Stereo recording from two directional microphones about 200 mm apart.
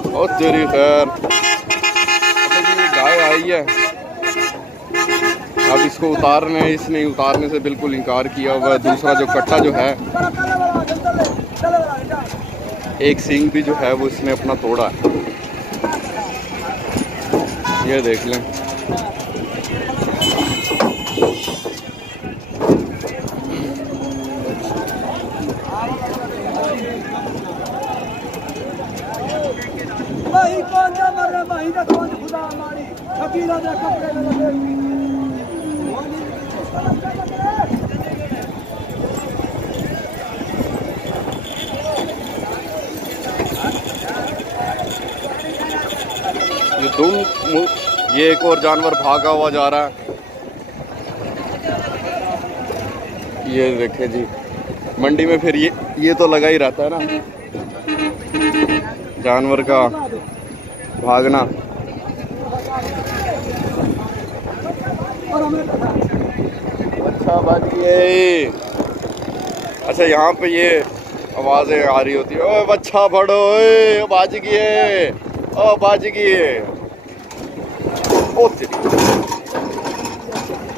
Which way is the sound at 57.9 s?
45° left (ahead or behind).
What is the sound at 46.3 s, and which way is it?
Music, 30° left (ahead or behind).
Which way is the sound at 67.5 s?
15° right (ahead or behind).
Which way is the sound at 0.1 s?
Centre (ahead or behind).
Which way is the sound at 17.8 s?
Centre (ahead or behind).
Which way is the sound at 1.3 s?
40° left (ahead or behind).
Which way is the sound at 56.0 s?
15° left (ahead or behind).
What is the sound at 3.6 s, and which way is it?
Vehicle, 50° left (ahead or behind).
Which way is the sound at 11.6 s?
Centre (ahead or behind).